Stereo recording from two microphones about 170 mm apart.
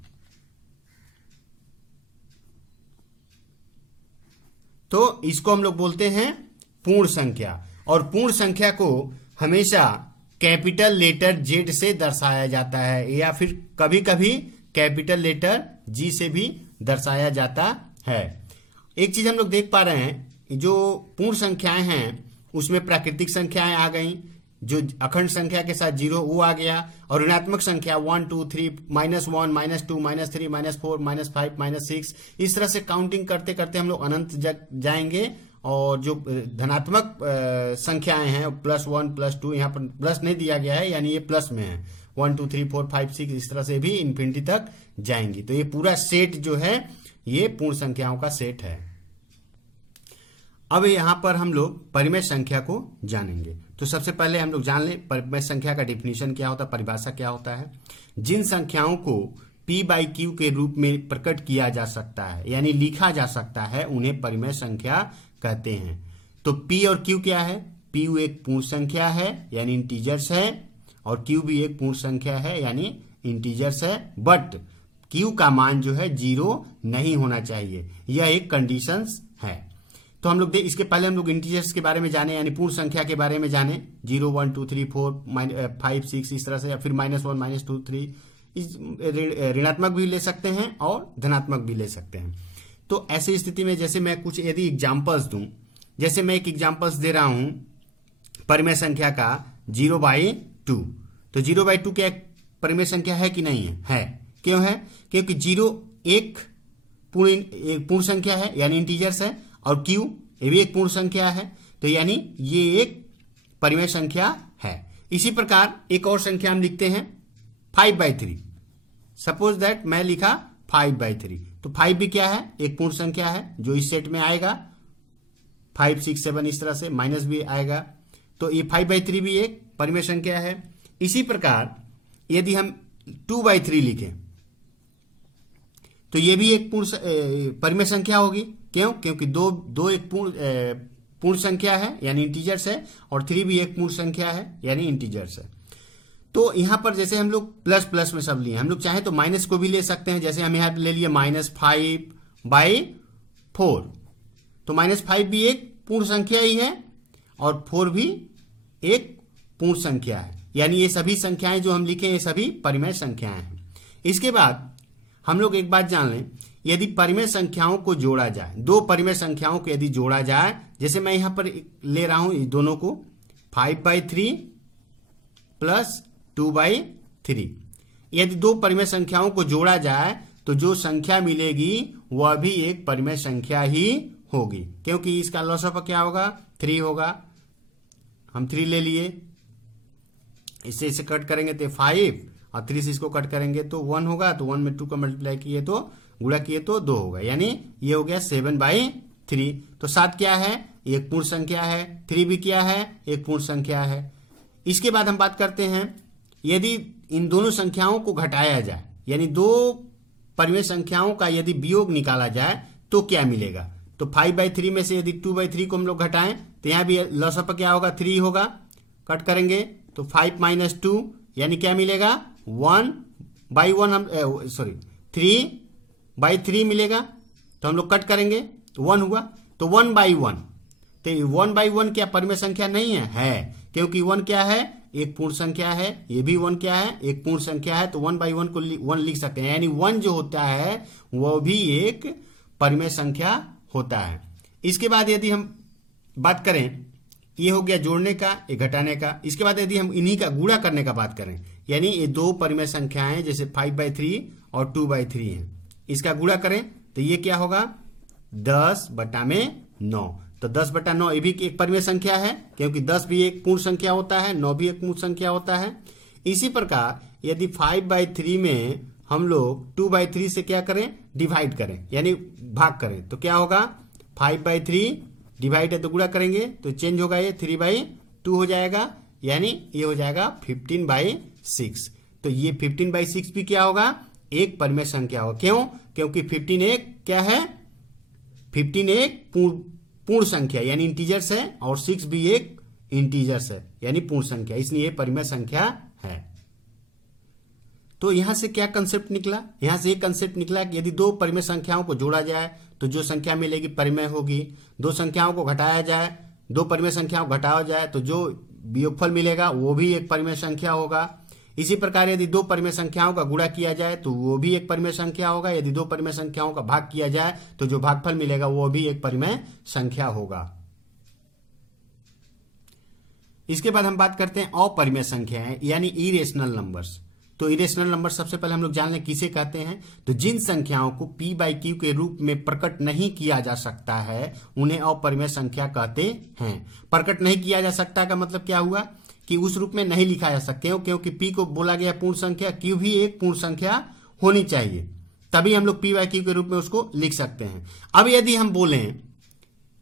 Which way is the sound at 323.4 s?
35° right (ahead or behind).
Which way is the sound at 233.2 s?
35° right (ahead or behind).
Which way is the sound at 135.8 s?
35° right (ahead or behind).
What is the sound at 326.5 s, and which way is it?
Speech, 35° right (ahead or behind).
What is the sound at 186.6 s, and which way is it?
Speech, 35° right (ahead or behind).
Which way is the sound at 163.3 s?
35° right (ahead or behind).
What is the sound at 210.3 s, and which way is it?
Speech, 35° right (ahead or behind).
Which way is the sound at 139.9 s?
30° right (ahead or behind).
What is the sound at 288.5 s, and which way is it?
Speech, 35° right (ahead or behind).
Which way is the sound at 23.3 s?
45° right (ahead or behind).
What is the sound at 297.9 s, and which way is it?
Speech, 30° right (ahead or behind).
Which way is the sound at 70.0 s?
30° right (ahead or behind).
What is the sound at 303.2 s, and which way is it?
A man's voice, 35° right (ahead or behind).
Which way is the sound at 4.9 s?
35° right (ahead or behind).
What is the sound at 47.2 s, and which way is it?
A man's voice, 40° right (ahead or behind).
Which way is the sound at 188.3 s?
35° right (ahead or behind).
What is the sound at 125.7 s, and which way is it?
A man's voice, 30° right (ahead or behind).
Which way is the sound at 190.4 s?
35° right (ahead or behind).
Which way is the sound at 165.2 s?
35° right (ahead or behind).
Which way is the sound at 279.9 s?
40° right (ahead or behind).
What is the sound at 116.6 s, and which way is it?
A man's voice, 40° right (ahead or behind).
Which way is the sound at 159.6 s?
30° right (ahead or behind).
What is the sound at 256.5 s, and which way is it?
Speech, 40° right (ahead or behind).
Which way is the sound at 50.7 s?
40° right (ahead or behind).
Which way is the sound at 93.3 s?
35° right (ahead or behind).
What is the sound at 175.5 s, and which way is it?
Speech, 35° right (ahead or behind).